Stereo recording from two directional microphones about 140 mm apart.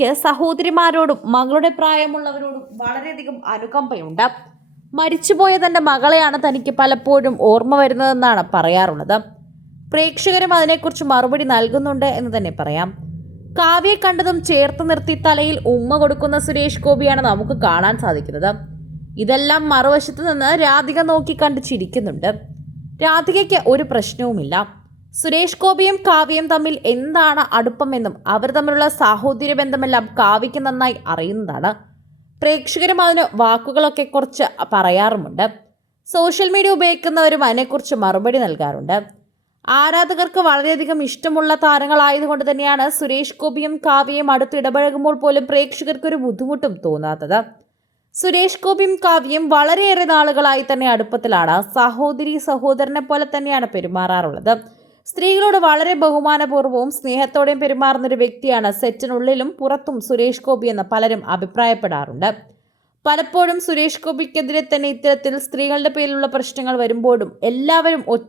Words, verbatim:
സഹോദരിമാരോടും മകളുടെ പ്രായമുള്ളവരോടും വളരെയധികം അനുകമ്പയുണ്ട്. മരിച്ചുപോയ തൻ്റെ മകളെയാണ് തനിക്ക് പലപ്പോഴും ഓർമ്മ വരുന്നതെന്നാണ് പറയാറുള്ളത്. പ്രേക്ഷകരും അതിനെക്കുറിച്ച് മറുപടി നൽകുന്നുണ്ട് എന്ന് തന്നെ പറയാം. കാവ്യയെ കണ്ടതും ചേർത്ത് നിർത്തി തലയിൽ ഉമ്മ കൊടുക്കുന്ന സുരേഷ് ഗോപിയാണ് നമുക്ക് കാണാൻ സാധിക്കുന്നത്. ഇതെല്ലാം മറുവശത്ത് നിന്ന് രാധിക നോക്കി കണ്ട് ചിരിക്കുന്നുണ്ട്. രാധികയ്ക്ക് ഒരു പ്രശ്നവുമില്ല. സുരേഷ് ഗോപിയും കാവ്യയും തമ്മിൽ എന്താണ് അടുപ്പമെന്നും അവർ തമ്മിലുള്ള സാഹോദര്യ ബന്ധമെല്ലാം കാവ്യയ്ക്ക് നന്നായി അറിയുന്നതാണ്. പ്രേക്ഷകരും അതിന് വാക്കുകളൊക്കെ കുറിച്ച് പറയാറുമുണ്ട്. സോഷ്യൽ മീഡിയ ഉപയോഗിക്കുന്നവരും അതിനെക്കുറിച്ച് മറുപടി നൽകാറുണ്ട്. ആരാധകർക്ക് വളരെയധികം ഇഷ്ടമുള്ള താരങ്ങളായതുകൊണ്ട് തന്നെയാണ് സുരേഷ് ഗോപിയും കാവ്യയും അടുത്ത് ഇടപഴകുമ്പോൾ പോലും പ്രേക്ഷകർക്കൊരു ബുദ്ധിമുട്ടും തോന്നാത്തത്. സുരേഷ് ഗോപിയും കാവ്യയും വളരെയേറെ നാളുകളായി തന്നെ അടുപ്പത്തിലാണ്. സഹോദരി സഹോദരനെ പോലെ തന്നെയാണ് പെരുമാറാറുള്ളത്. സ്ത്രീകളോട് വളരെ ബഹുമാനപൂർവ്വവും സ്നേഹത്തോടെയും പെരുമാറുന്നൊരു വ്യക്തിയാണ് സെറ്റിനുള്ളിലും പുറത്തും സുരേഷ് ഗോപി എന്ന് പലരും അഭിപ്രായപ്പെടാറുണ്ട്. പലപ്പോഴും സുരേഷ് ഗോപിക്കെതിരെ തന്നെ ഇത്തരത്തിൽ സ്ത്രീകളുടെ പേരിലുള്ള പ്രശ്നങ്ങൾ വരുമ്പോഴും എല്ലാവരും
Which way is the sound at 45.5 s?
25° right (ahead or behind).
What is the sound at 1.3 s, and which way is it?
Speech, 45° right (ahead or behind).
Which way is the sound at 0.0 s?
15° right (ahead or behind).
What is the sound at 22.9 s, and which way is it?
A woman's voice, 20° right (ahead or behind).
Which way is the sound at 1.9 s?
80° right.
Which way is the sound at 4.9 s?
25° right (ahead or behind).